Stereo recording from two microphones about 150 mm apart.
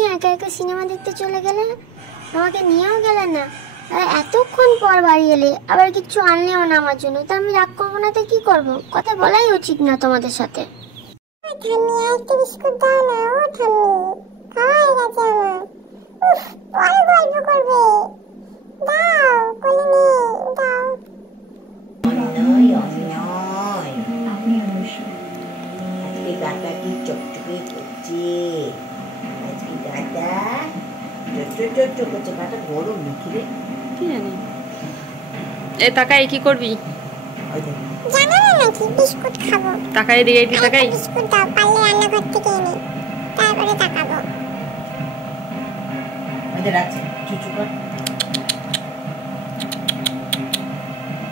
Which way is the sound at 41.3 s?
55° right (ahead or behind).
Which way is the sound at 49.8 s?
10° left (ahead or behind).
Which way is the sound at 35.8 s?
5° right (ahead or behind).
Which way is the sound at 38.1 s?
90° right.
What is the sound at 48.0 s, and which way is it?
Mechanisms, 5° left (ahead or behind).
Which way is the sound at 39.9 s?
5° left (ahead or behind).